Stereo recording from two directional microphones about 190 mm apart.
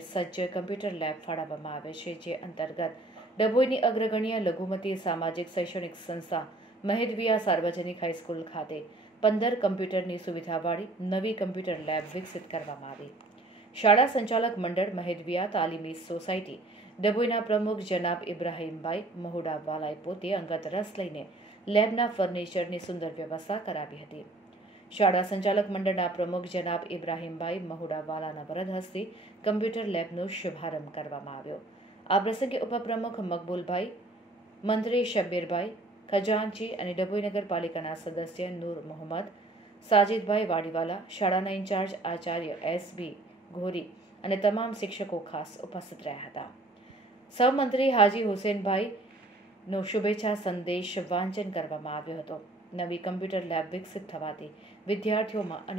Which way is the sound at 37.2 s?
30° left (ahead or behind).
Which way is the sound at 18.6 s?
30° left (ahead or behind).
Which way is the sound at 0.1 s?
25° left (ahead or behind).